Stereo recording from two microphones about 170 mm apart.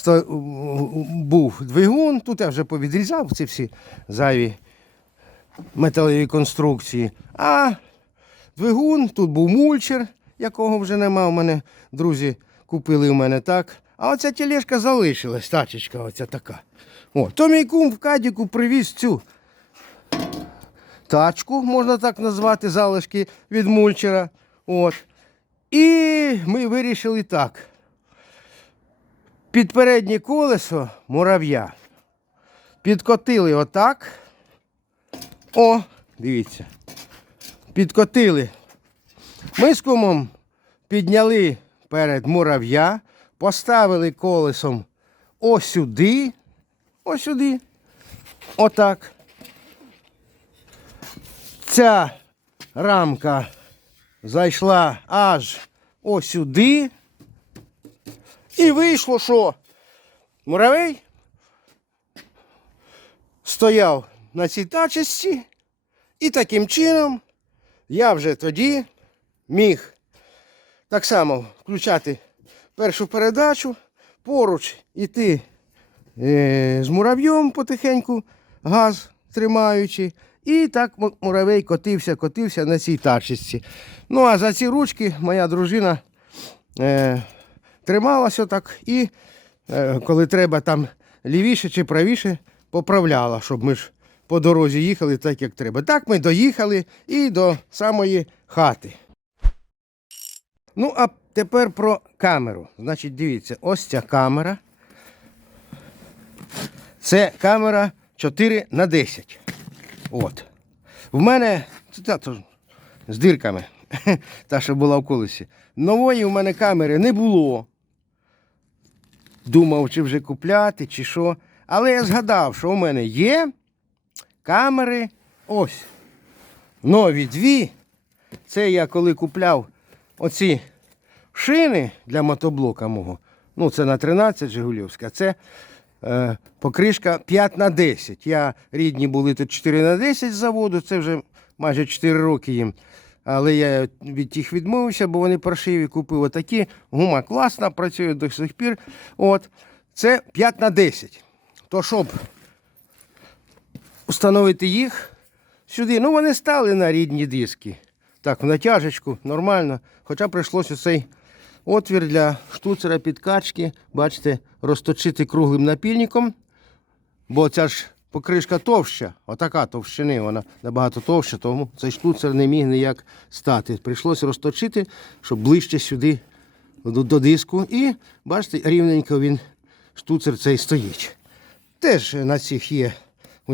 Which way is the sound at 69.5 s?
20° left (ahead or behind).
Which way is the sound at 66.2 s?
15° left (ahead or behind).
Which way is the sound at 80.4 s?
10° left (ahead or behind).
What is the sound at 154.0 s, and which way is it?
Speech, 15° left (ahead or behind).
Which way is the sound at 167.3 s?
25° left (ahead or behind).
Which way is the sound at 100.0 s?
Centre (ahead or behind).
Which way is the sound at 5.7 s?
10° left (ahead or behind).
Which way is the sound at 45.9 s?
20° left (ahead or behind).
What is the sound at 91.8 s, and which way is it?
Speech, 10° left (ahead or behind).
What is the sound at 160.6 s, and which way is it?
Speech, 20° left (ahead or behind).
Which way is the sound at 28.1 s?
5° left (ahead or behind).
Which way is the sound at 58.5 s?
15° left (ahead or behind).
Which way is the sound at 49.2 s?
45° right (ahead or behind).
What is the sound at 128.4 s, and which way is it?
Speech, 5° left (ahead or behind).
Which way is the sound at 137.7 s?
15° left (ahead or behind).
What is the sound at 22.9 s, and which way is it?
Speech, 20° left (ahead or behind).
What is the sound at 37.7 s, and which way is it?
Speech, 10° left (ahead or behind).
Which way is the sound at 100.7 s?
15° left (ahead or behind).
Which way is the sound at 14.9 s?
5° right (ahead or behind).